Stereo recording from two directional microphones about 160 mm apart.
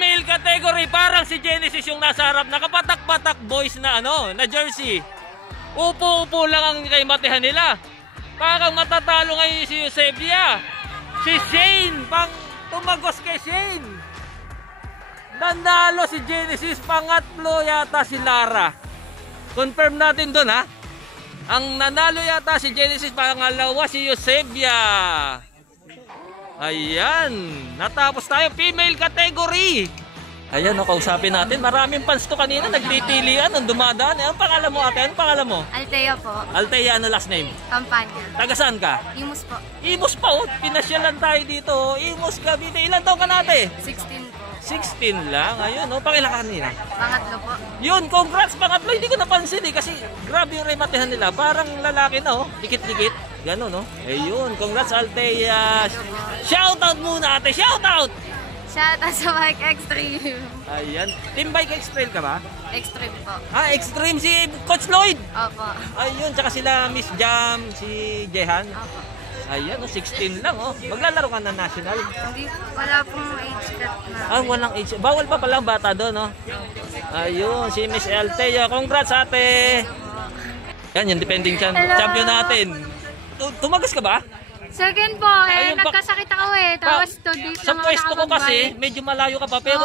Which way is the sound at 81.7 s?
15° left (ahead or behind).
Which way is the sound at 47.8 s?
15° right (ahead or behind).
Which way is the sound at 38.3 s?
15° right (ahead or behind).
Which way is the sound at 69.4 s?
10° right (ahead or behind).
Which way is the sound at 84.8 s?
20° left (ahead or behind).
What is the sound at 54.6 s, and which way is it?
Speech, 20° right (ahead or behind).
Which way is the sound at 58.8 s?
20° left (ahead or behind).